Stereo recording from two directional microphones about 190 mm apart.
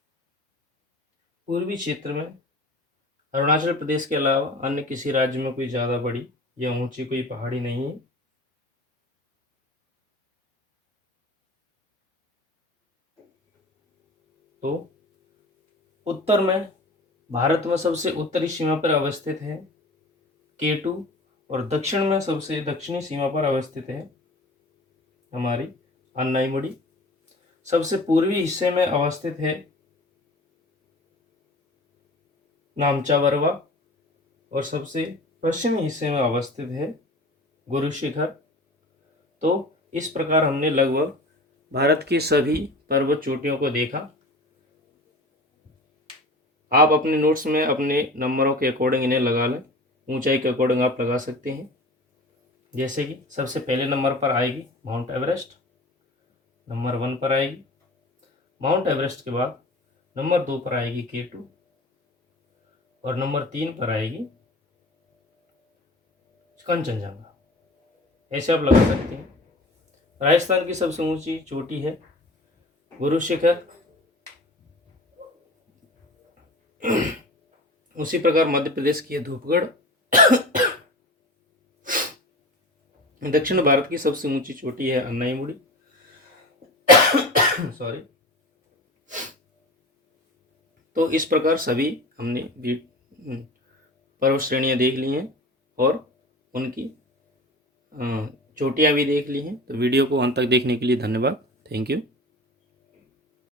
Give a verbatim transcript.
पूर्वी क्षेत्र में अरुणाचल प्रदेश के अलावा अन्य किसी राज्य में कोई ज़्यादा बड़ी या ऊंची कोई पहाड़ी नहीं है। तो उत्तर में भारत में सबसे उत्तरी सीमा पर अवस्थित है के टू और दक्षिण में सबसे दक्षिणी सीमा पर अवस्थित है हमारी अन्नाईमुड़ी। सबसे पूर्वी हिस्से में अवस्थित है नामचा बरवा और सबसे पश्चिमी हिस्से में अवस्थित है गुरु शिखर। तो इस प्रकार हमने लगभग भारत की सभी पर्वत चोटियों को देखा। आप अपने नोट्स में अपने नंबरों के अकॉर्डिंग इन्हें लगा लें, ऊंचाई के अकॉर्डिंग आप लगा सकते हैं। जैसे कि सबसे पहले नंबर पर आएगी माउंट एवरेस्ट, नंबर वन पर आएगी माउंट एवरेस्ट के बाद नंबर दो पर आएगी के टू और नंबर तीन पर आएगी कंचनजंगा। ऐसे आप लगा सकते हैं। राजस्थान की सबसे ऊंची चोटी है गुरु शिखर। उसी प्रकार मध्य प्रदेश की है धूपगढ़। दक्षिण भारत की सबसे ऊंची चोटी है अन्नाईमुड़ी। सॉरी। तो इस प्रकार सभी हमने भी पर्वत श्रेणियाँ देख ली हैं और उनकी चोटियाँ भी देख ली हैं। तो वीडियो को अंत तक देखने के लिए धन्यवाद। Thank you.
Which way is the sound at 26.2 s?
40° right (ahead or behind).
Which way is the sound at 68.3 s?
40° right (ahead or behind).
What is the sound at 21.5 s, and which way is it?
Speech, 35° right (ahead or behind).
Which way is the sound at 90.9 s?
45° right (ahead or behind).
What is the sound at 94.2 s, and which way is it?
Speech, 45° right (ahead or behind).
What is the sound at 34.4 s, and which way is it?
Speech, 40° right (ahead or behind).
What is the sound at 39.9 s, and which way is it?
Speech, 40° right (ahead or behind).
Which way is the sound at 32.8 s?
40° right (ahead or behind).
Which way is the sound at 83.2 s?
50° right (ahead or behind).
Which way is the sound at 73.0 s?
40° right (ahead or behind).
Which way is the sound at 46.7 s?
50° right (ahead or behind).